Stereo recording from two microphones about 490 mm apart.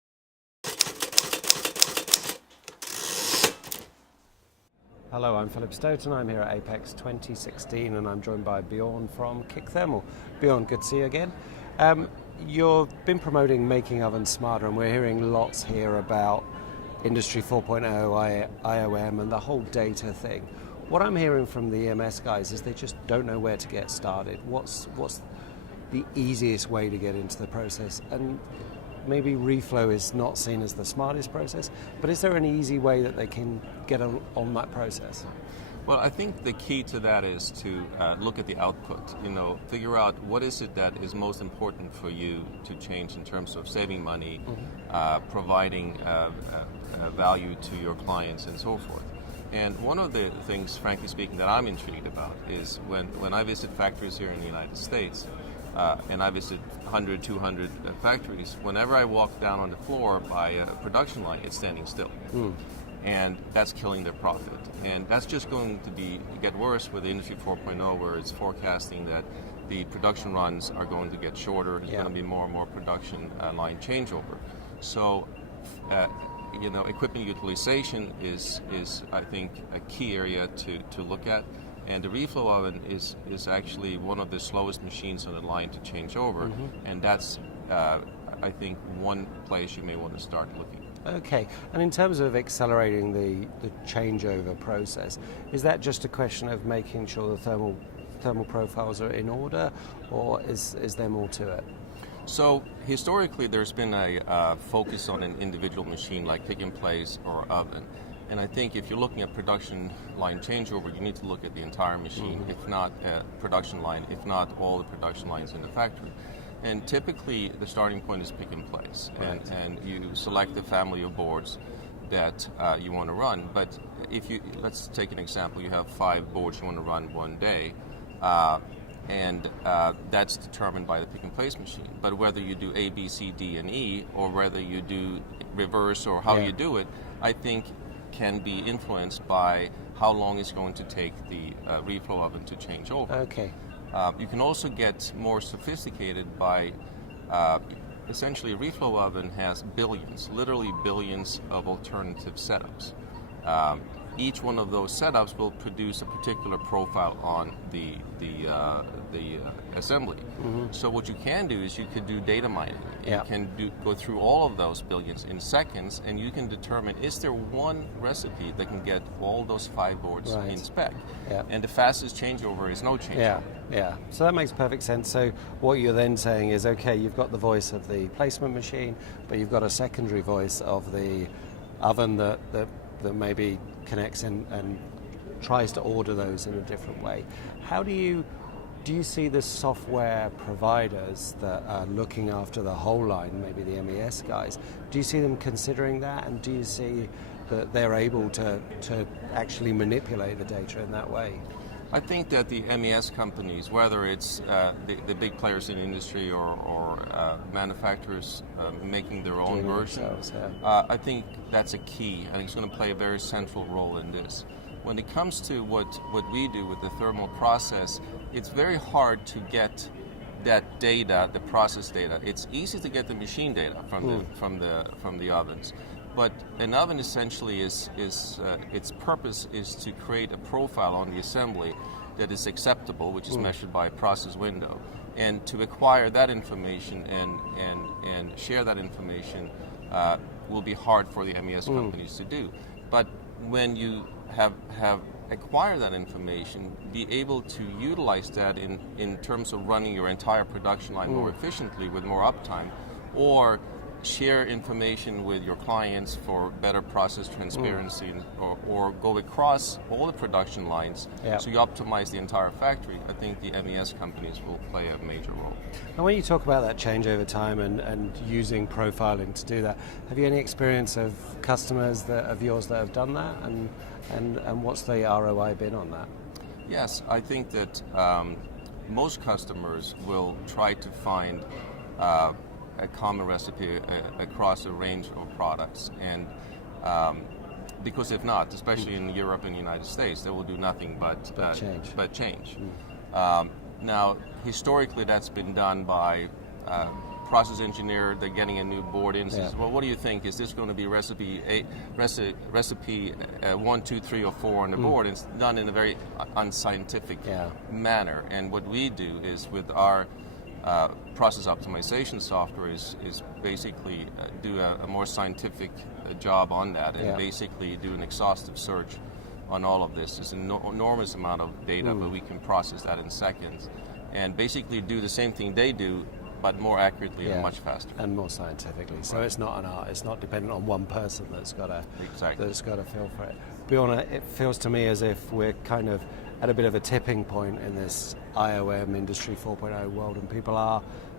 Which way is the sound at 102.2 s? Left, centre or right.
Right.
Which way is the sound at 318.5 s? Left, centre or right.
Right.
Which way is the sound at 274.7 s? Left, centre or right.
Left.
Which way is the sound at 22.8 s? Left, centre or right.
Left.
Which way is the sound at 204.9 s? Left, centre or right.
Right.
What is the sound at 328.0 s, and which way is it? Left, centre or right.
Speech, left.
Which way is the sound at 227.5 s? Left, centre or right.
Right.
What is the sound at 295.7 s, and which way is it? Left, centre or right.
Speech, right.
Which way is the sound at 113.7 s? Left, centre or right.
Right.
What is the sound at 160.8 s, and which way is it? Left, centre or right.
Speech, right.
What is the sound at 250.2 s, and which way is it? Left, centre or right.
Speech, right.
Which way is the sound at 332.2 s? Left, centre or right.
Right.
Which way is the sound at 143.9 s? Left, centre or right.
Right.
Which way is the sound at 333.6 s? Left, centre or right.
Left.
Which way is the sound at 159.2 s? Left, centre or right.
Right.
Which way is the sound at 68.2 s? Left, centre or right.
Right.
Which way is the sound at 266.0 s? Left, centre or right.
Left.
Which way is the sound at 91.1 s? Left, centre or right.
Left.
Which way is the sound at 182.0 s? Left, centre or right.
Left.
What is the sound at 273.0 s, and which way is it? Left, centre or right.
Speech, left.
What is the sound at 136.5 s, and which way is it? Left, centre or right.
Speech, right.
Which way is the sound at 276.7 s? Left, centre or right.
Right.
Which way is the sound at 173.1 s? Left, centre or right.
Left.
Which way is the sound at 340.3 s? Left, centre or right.
Left.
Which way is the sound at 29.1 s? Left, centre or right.
Left.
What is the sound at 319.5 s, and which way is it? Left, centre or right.
Speech, right.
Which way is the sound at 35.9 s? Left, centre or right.
Right.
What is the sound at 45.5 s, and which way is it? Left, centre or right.
Speech, right.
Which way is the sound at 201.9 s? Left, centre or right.
Right.